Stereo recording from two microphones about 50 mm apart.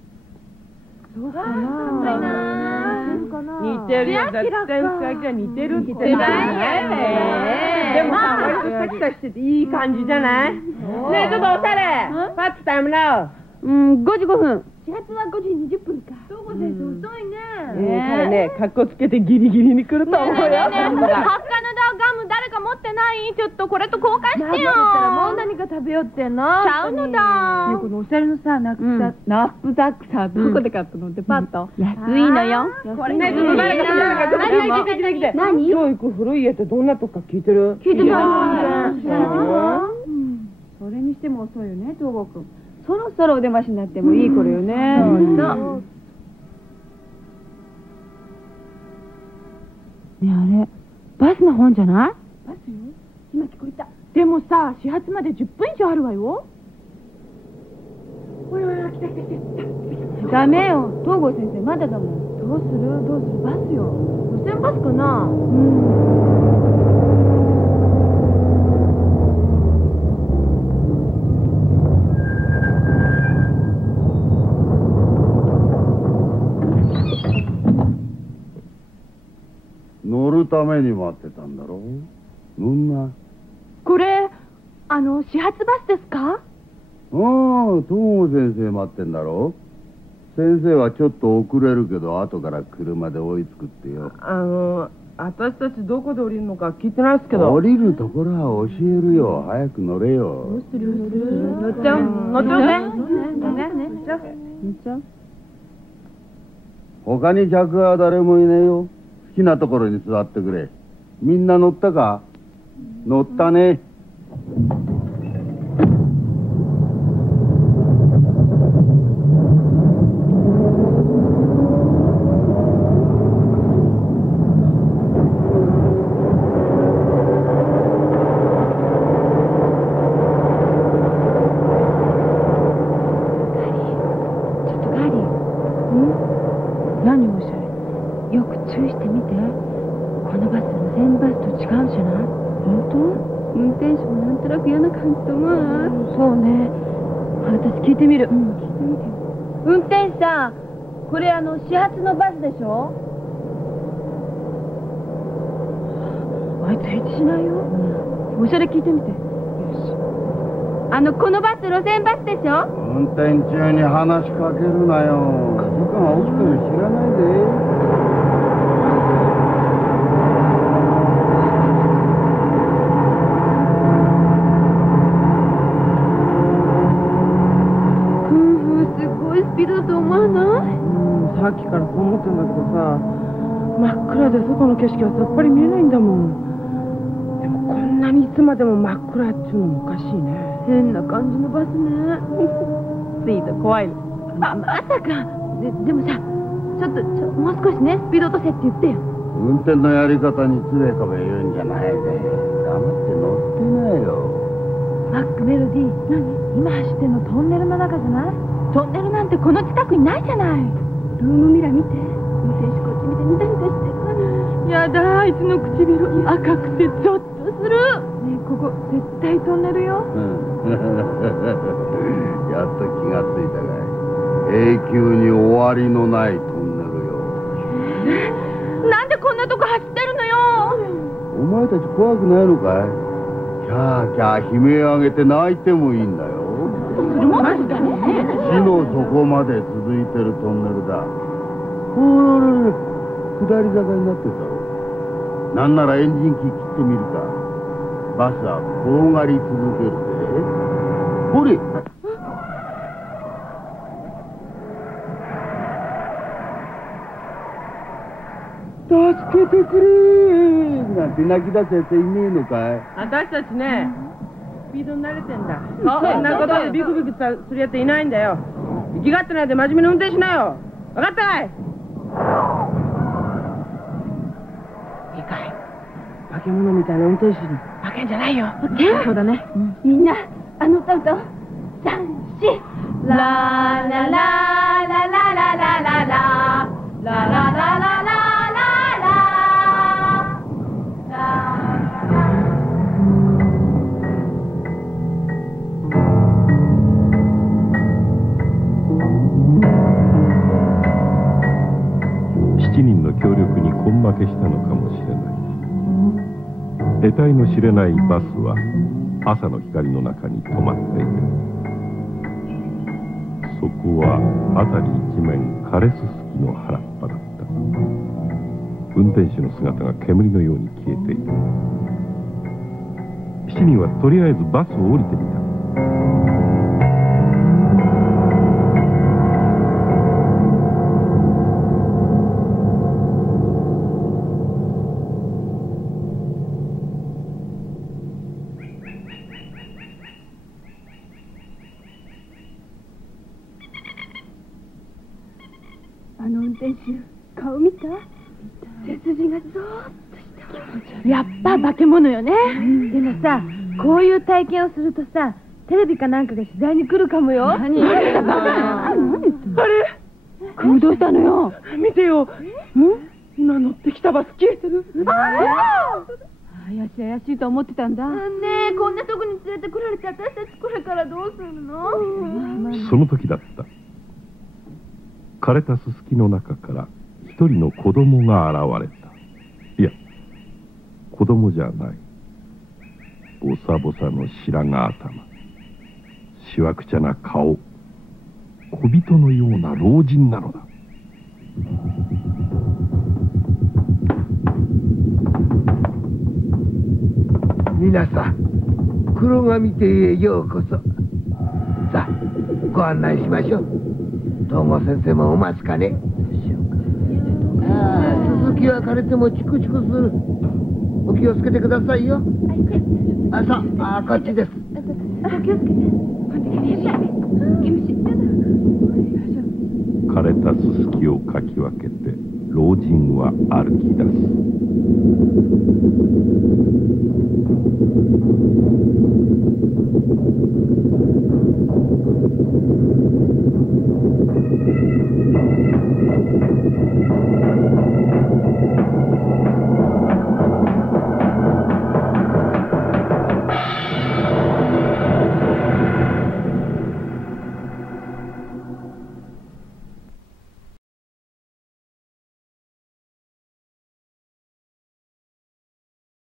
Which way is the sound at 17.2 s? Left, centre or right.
Centre.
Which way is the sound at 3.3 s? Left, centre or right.
Left.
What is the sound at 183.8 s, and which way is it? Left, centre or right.
A man's voice, centre.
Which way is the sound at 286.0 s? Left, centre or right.
Centre.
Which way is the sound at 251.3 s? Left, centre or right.
Centre.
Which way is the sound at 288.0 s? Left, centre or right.
Centre.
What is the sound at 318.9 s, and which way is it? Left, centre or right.
Speech, centre.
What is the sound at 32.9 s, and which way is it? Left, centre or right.
Speech, left.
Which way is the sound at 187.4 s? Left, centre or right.
Centre.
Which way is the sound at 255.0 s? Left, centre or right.
Left.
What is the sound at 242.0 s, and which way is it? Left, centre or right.
Speech, centre.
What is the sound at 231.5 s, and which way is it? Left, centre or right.
Speech, centre.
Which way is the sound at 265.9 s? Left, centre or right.
Centre.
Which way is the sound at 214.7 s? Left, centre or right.
Centre.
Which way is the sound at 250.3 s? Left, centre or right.
Left.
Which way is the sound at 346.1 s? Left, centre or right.
Left.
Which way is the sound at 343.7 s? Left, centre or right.
Centre.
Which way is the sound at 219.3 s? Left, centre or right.
Centre.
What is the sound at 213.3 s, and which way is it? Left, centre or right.
Speech, centre.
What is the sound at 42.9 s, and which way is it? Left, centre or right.
Speech, centre.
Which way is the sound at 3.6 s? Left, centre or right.
Centre.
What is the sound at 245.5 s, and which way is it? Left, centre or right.
Speech, centre.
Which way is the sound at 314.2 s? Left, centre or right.
Left.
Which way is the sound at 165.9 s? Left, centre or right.
Centre.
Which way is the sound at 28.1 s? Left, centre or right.
Centre.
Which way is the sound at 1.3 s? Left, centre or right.
Centre.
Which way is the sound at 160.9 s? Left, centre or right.
Centre.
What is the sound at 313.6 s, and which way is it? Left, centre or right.
Speech, centre.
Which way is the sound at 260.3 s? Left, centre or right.
Left.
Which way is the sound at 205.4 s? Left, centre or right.
Centre.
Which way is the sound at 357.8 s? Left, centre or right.
Centre.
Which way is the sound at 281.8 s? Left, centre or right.
Centre.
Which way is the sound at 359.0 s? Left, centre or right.
Left.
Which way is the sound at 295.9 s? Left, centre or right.
Centre.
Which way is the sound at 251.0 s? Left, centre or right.
Left.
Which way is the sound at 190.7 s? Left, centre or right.
Left.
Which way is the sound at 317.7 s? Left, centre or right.
Left.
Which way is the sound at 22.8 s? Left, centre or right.
Centre.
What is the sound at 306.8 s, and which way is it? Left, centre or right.
Speech, left.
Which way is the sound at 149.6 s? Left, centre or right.
Centre.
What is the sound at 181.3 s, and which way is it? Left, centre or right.
Foghorn, centre.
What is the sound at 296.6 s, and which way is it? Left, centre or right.
Music, left.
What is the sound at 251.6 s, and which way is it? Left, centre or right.
Livestock, left.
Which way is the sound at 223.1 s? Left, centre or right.
Centre.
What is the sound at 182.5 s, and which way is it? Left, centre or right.
Gong, left.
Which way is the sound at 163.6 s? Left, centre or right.
Centre.